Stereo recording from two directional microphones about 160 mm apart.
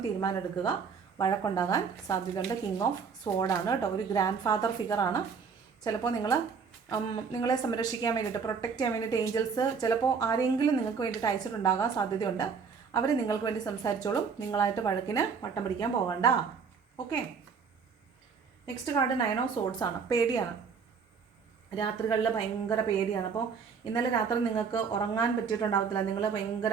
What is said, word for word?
തീരുമാനം എടുക്കുക, വഴക്കുണ്ടാകാൻ സാധ്യതയുണ്ട്. കിങ് ഓഫ് സ്വോർഡാണ് കേട്ടോ. ഒരു ഗ്രാൻഡ് ഫാദർ ഫിഗറാണ്. ചിലപ്പോൾ നിങ്ങൾ നിങ്ങളെ സംരക്ഷിക്കാൻ വേണ്ടിയിട്ട്, പ്രൊട്ടക്റ്റ് ചെയ്യാൻ വേണ്ടിയിട്ട് ഏഞ്ചൽസ് ചിലപ്പോൾ ആരെങ്കിലും നിങ്ങൾക്ക് വേണ്ടിയിട്ട് അയച്ചിട്ടുണ്ടാകാൻ സാധ്യതയുണ്ട്. അവർ നിങ്ങൾക്ക് വേണ്ടി സംസാരിച്ചോളും. നിങ്ങളായിട്ട് വഴക്കിന് വട്ടം പിടിക്കാൻ പോകണ്ട. Okay, next card nine of swords ആണ്. പേടിയാണ്, രാത്രികളിൽ ഭയങ്കര പേടിയാണ്. അപ്പോൾ ഇന്നലെ രാത്രി നിങ്ങൾക്ക് ഉറങ്ങാൻ പറ്റിയിട്ടുണ്ടാകത്തില്ല. നിങ്ങൾ ഭയങ്കര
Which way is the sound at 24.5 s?
25° left (ahead or behind).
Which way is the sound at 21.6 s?
30° left (ahead or behind).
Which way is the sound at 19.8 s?
20° left (ahead or behind).